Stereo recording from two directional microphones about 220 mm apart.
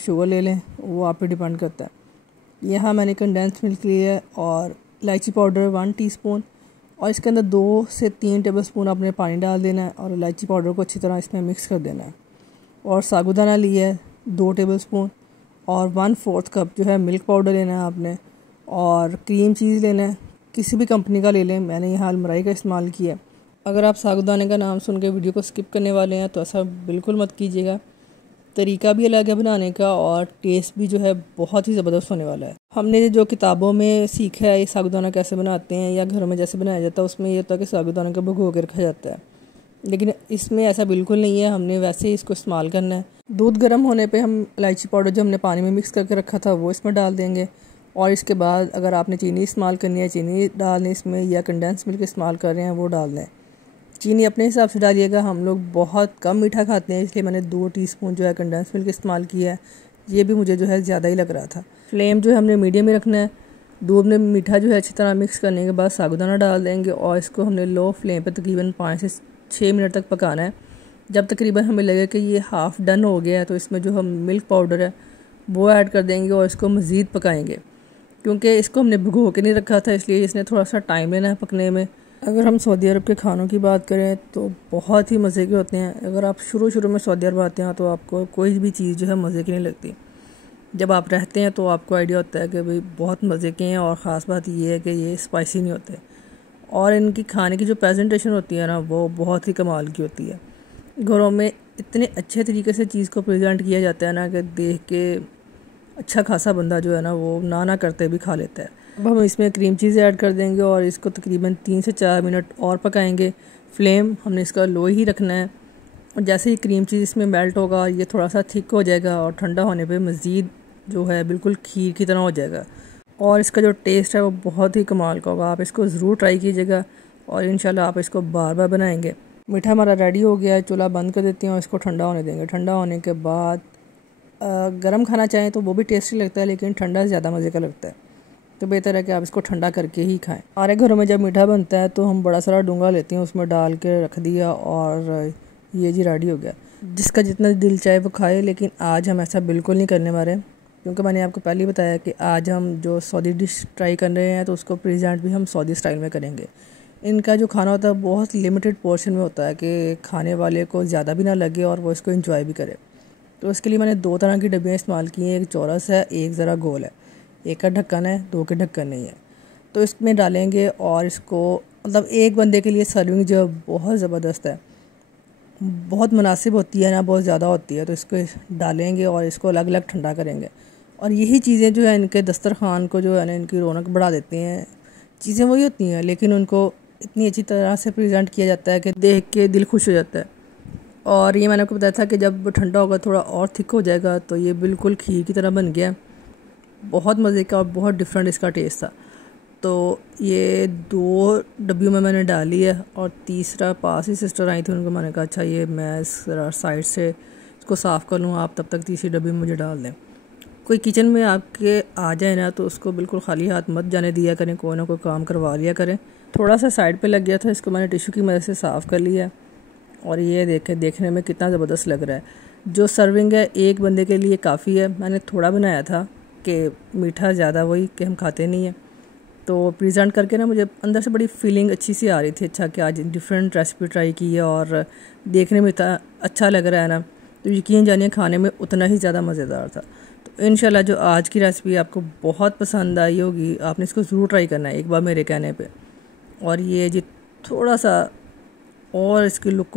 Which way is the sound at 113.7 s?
25° left (ahead or behind).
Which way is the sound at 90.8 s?
30° left (ahead or behind).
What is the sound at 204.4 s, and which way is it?
Speech, 30° left (ahead or behind).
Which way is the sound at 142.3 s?
25° left (ahead or behind).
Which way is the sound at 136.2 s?
20° left (ahead or behind).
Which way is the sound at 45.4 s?
20° left (ahead or behind).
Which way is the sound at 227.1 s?
25° left (ahead or behind).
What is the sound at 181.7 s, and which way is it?
Speech, 30° left (ahead or behind).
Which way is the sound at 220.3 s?
25° left (ahead or behind).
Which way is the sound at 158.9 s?
25° left (ahead or behind).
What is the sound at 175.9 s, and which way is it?
Speech, 25° left (ahead or behind).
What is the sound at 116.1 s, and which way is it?
Speech, 25° left (ahead or behind).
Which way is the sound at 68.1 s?
20° left (ahead or behind).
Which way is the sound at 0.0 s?
20° left (ahead or behind).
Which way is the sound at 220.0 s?
15° left (ahead or behind).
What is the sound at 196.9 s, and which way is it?
Speech, 25° left (ahead or behind).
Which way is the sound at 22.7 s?
20° left (ahead or behind).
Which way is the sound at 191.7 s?
25° left (ahead or behind).